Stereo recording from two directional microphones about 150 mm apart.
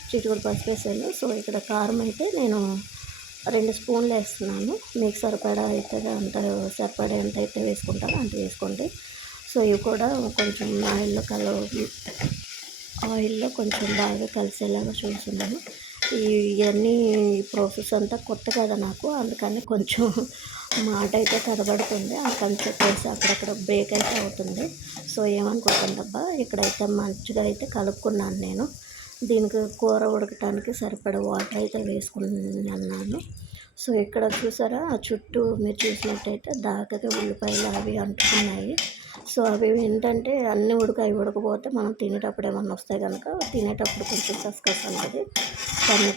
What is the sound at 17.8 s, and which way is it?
Speech, 40° right (ahead or behind).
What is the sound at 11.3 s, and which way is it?
Speech, 35° right (ahead or behind).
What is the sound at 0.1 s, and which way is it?
Speech, 35° right (ahead or behind).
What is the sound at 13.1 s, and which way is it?
Speech, 45° right (ahead or behind).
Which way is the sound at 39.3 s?
35° right (ahead or behind).